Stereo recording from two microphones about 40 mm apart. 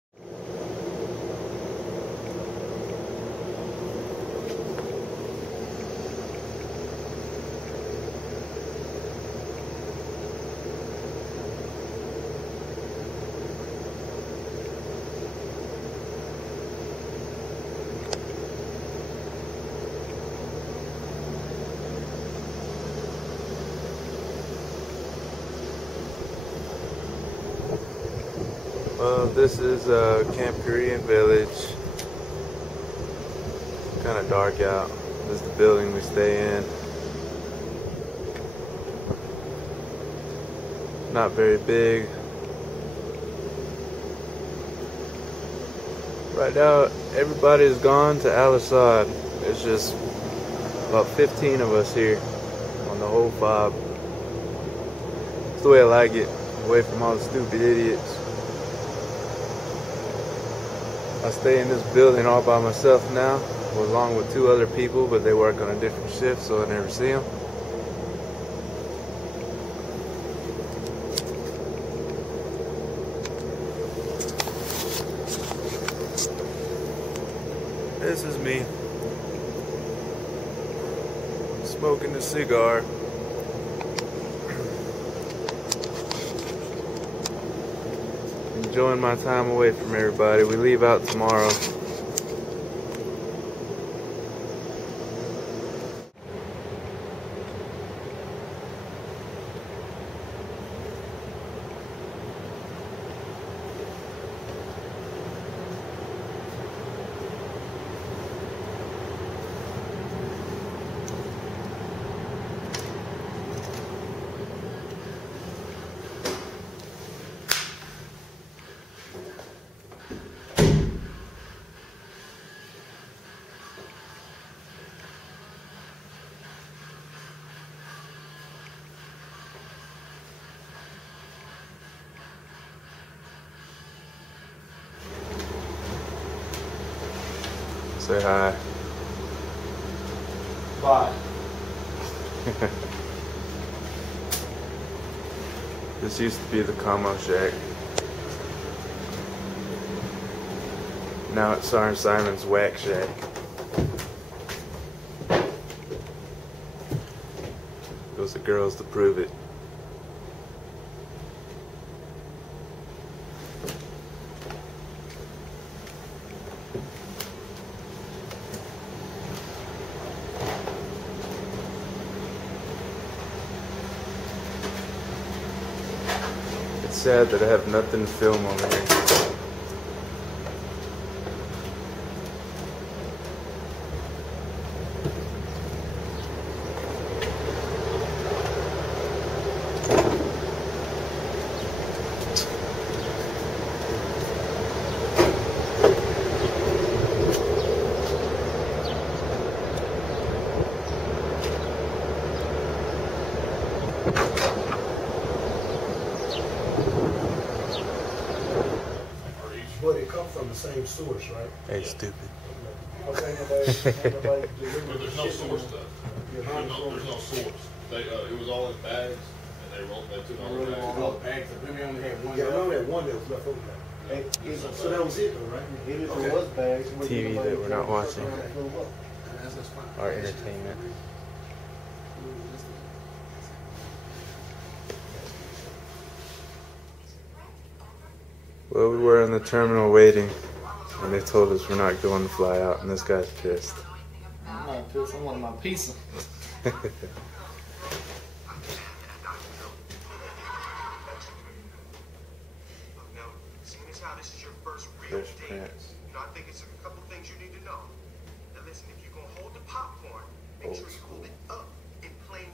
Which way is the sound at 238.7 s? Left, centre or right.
Centre.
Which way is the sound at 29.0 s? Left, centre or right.
Centre.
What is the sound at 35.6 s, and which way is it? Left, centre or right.
Speech, right.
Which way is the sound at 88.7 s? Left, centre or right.
Right.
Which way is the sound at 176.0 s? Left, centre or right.
Centre.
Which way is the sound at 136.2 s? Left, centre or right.
Right.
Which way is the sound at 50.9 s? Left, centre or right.
Centre.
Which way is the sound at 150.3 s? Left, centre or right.
Centre.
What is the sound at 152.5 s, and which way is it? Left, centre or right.
Speech, centre.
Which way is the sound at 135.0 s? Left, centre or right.
Centre.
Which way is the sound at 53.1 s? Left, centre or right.
Right.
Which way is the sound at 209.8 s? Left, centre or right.
Centre.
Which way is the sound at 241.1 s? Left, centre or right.
Centre.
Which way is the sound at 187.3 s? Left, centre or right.
Centre.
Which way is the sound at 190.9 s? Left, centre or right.
Centre.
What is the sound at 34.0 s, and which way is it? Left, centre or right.
Speech, centre.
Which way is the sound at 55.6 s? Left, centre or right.
Right.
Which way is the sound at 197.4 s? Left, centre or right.
Centre.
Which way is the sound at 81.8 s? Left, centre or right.
Centre.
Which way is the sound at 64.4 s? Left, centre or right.
Centre.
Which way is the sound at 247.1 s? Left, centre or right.
Centre.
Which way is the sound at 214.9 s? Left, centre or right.
Centre.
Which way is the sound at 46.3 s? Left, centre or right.
Centre.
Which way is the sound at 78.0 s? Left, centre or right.
Centre.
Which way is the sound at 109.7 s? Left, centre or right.
Centre.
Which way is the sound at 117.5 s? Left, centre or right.
Left.